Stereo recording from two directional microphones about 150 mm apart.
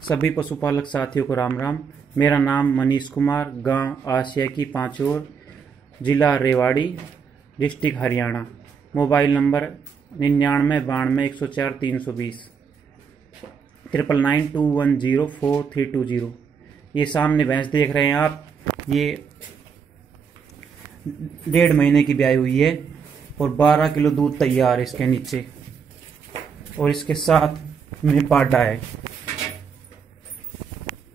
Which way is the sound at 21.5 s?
5° left (ahead or behind).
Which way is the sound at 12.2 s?
30° left (ahead or behind).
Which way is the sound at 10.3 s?
10° left (ahead or behind).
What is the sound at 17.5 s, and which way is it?
Speech, 30° left (ahead or behind).